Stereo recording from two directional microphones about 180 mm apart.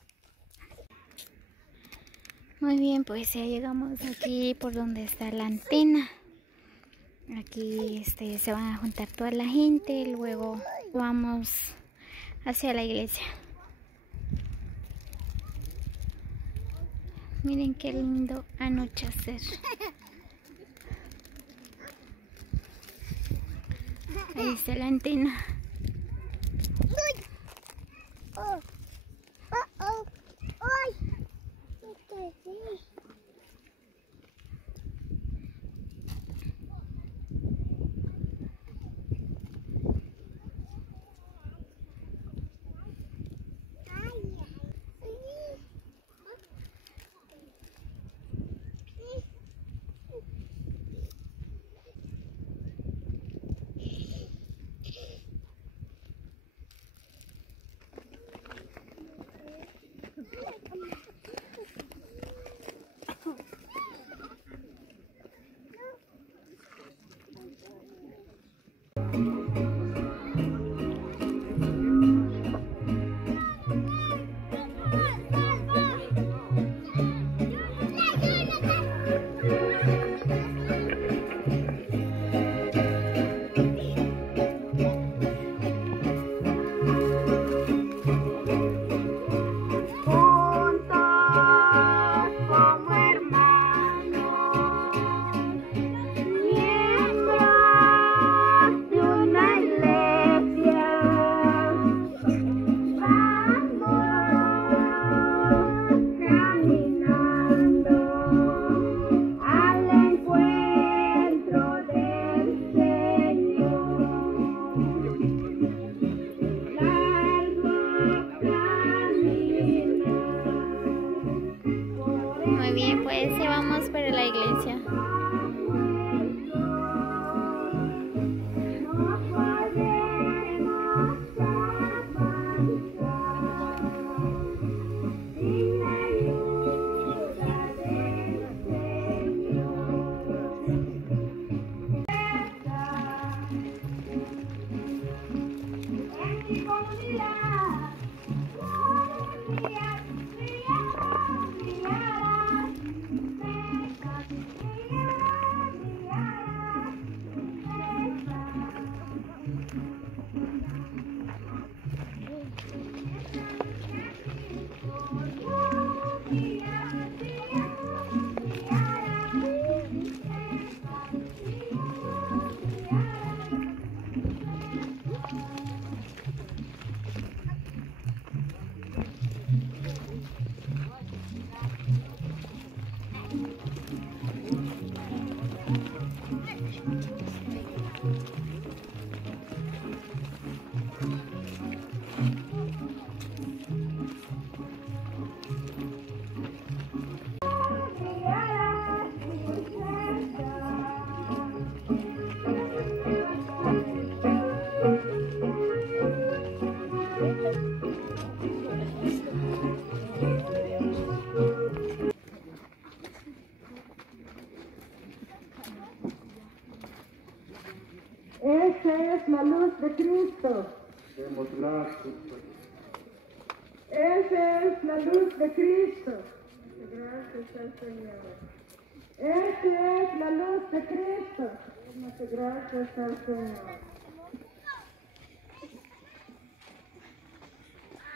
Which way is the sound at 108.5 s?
15° left (ahead or behind).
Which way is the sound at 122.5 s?
15° right (ahead or behind).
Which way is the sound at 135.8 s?
35° right (ahead or behind).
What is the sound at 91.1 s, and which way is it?
Music, 20° right (ahead or behind).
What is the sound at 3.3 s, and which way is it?
Speech, 15° right (ahead or behind).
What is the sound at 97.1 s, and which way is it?
Music, 20° right (ahead or behind).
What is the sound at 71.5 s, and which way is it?
Music, 5° right (ahead or behind).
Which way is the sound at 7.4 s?
10° right (ahead or behind).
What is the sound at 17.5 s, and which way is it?
A child's voice, 5° right (ahead or behind).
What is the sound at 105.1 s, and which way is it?
Music, 15° left (ahead or behind).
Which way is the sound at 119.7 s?
45° right (ahead or behind).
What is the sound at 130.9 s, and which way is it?
Music, 20° right (ahead or behind).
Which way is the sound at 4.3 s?
5° right (ahead or behind).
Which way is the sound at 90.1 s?
5° right (ahead or behind).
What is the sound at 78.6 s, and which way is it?
Music, 30° left (ahead or behind).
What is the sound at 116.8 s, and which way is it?
Music, 45° right (ahead or behind).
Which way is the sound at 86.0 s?
20° left (ahead or behind).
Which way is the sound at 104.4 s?
30° left (ahead or behind).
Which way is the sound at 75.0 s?
35° right (ahead or behind).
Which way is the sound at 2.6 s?
Centre (ahead or behind).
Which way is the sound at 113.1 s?
30° right (ahead or behind).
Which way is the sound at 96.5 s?
40° right (ahead or behind).